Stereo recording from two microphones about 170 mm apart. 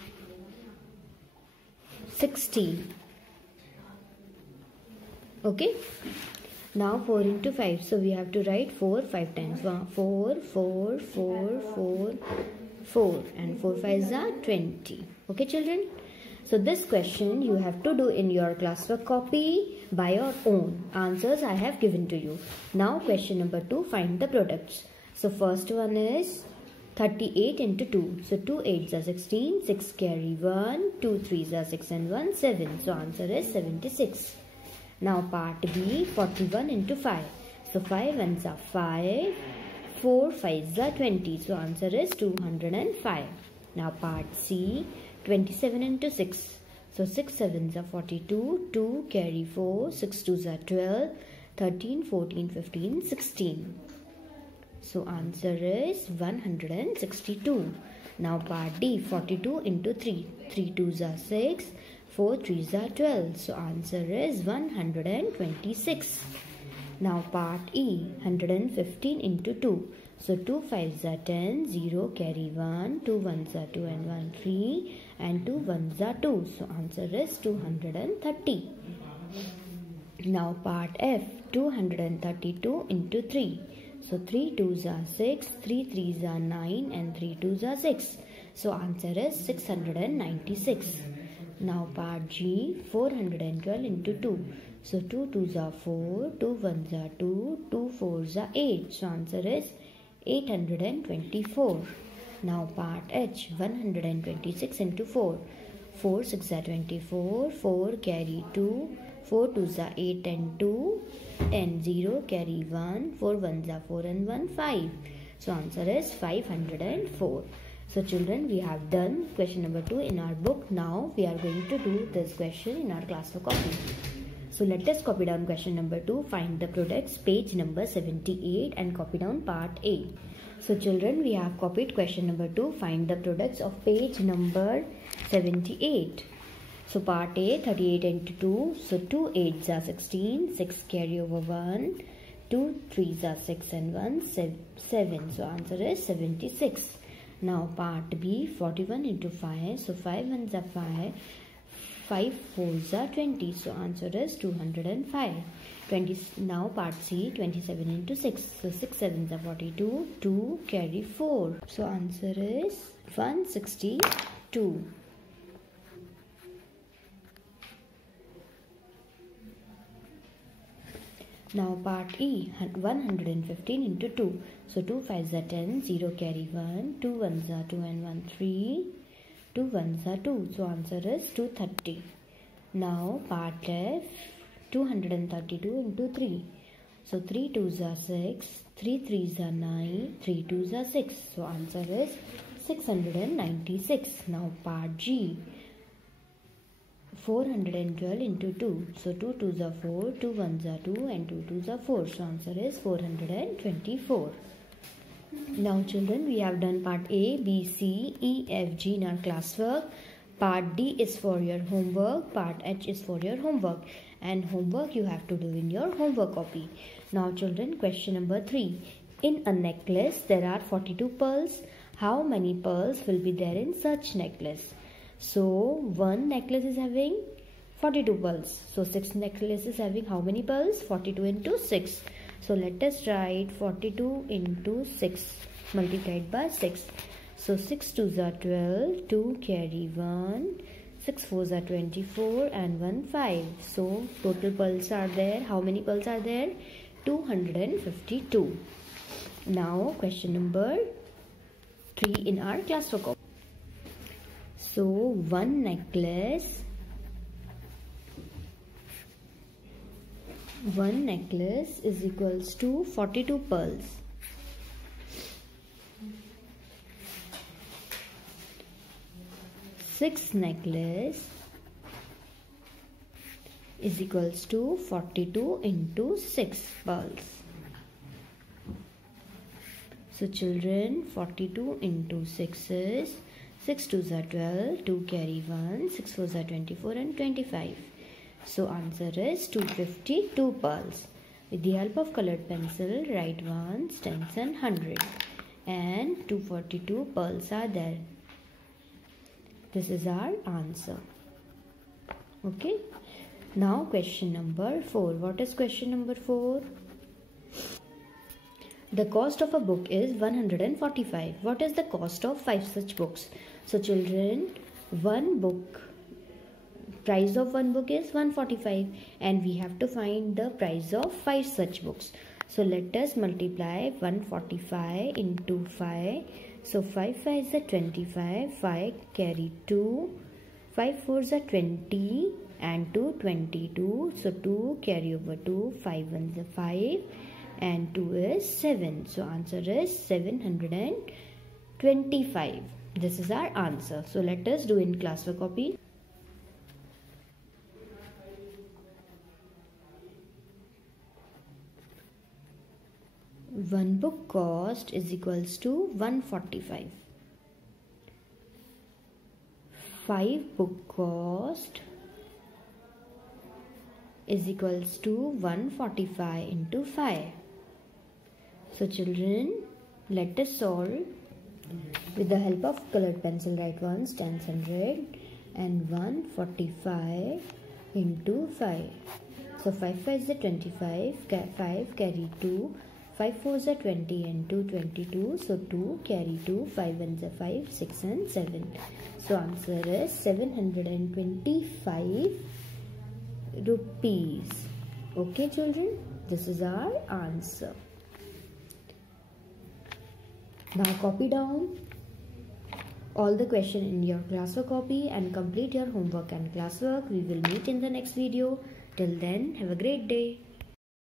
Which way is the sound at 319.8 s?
Centre (ahead or behind).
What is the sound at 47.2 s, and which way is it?
Speech, 5° left (ahead or behind).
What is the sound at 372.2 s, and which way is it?
A woman's voice, 15° left (ahead or behind).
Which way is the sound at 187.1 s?
10° left (ahead or behind).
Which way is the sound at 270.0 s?
10° left (ahead or behind).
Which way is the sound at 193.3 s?
10° left (ahead or behind).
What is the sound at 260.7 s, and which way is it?
Speech, 5° left (ahead or behind).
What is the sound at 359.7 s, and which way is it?
A woman's voice, 10° left (ahead or behind).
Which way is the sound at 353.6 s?
5° left (ahead or behind).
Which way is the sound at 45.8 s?
5° left (ahead or behind).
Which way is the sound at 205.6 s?
5° left (ahead or behind).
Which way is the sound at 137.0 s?
5° left (ahead or behind).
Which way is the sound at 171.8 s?
10° left (ahead or behind).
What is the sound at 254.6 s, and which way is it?
A woman's voice, 10° left (ahead or behind).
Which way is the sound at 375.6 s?
15° left (ahead or behind).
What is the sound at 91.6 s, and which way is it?
A woman's voice, 5° left (ahead or behind).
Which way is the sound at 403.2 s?
15° left (ahead or behind).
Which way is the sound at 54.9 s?
5° left (ahead or behind).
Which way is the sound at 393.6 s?
10° left (ahead or behind).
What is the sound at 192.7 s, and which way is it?
A woman's voice, 20° left (ahead or behind).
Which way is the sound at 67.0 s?
15° left (ahead or behind).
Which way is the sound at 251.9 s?
5° left (ahead or behind).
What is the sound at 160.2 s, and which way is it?
Speech, 5° left (ahead or behind).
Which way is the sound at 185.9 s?
20° left (ahead or behind).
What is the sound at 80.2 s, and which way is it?
A woman's voice, 10° left (ahead or behind).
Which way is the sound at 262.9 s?
5° left (ahead or behind).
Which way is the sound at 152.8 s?
5° left (ahead or behind).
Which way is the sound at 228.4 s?
10° left (ahead or behind).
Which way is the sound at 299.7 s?
10° left (ahead or behind).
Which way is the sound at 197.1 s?
5° left (ahead or behind).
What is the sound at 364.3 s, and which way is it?
A woman's voice, 5° left (ahead or behind).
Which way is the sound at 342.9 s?
Centre (ahead or behind).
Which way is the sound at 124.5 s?
10° left (ahead or behind).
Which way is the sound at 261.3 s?
20° left (ahead or behind).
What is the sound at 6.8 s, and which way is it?
A woman's voice, 10° left (ahead or behind).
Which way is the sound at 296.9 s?
5° left (ahead or behind).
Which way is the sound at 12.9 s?
5° left (ahead or behind).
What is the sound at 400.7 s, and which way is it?
A woman's voice, 15° left (ahead or behind).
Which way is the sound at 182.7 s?
10° left (ahead or behind).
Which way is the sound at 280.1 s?
5° left (ahead or behind).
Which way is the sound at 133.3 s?
25° left (ahead or behind).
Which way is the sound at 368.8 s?
10° left (ahead or behind).